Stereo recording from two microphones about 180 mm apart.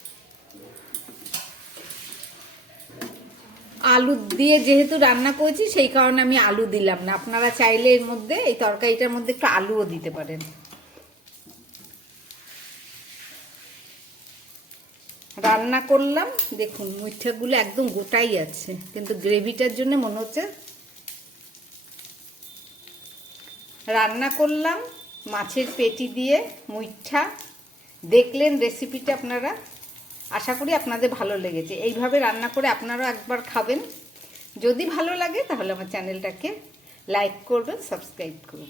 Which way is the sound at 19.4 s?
35° right (ahead or behind).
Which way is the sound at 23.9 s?
Centre (ahead or behind).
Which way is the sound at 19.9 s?
15° right (ahead or behind).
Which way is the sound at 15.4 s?
5° right (ahead or behind).